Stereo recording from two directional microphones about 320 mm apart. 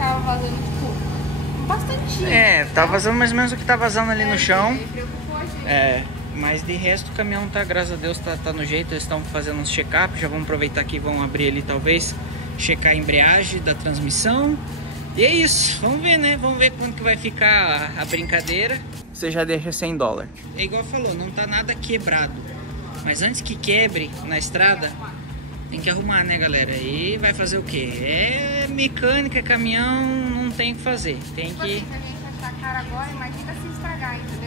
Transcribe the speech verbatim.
Tava vazando, tipo, bastante. É, tá vazando mais ou menos o que tá vazando ali é, no chão. Preocupou a gente. É, mas de resto o caminhão tá, graças a Deus, tá, tá no jeito. Eles estão fazendo uns check-up, já vamos aproveitar aqui, vão abrir ali talvez, checar a embreagem da transmissão. E é isso, vamos ver, né? Vamos ver quando que vai ficar a, a brincadeira. Você já deixa cem dólares. É igual falou, não tá nada quebrado. Mas antes que quebre na estrada, tem que arrumar, né, galera? E vai fazer o quê? É mecânica, caminhão, não tem o que fazer. Tem que... Se a gente achar cara agora, imagina se estragar, entendeu?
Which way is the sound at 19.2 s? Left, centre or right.
Centre.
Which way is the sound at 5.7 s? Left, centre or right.
Centre.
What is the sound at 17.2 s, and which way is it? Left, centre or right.
Speech, centre.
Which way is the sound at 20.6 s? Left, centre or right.
Right.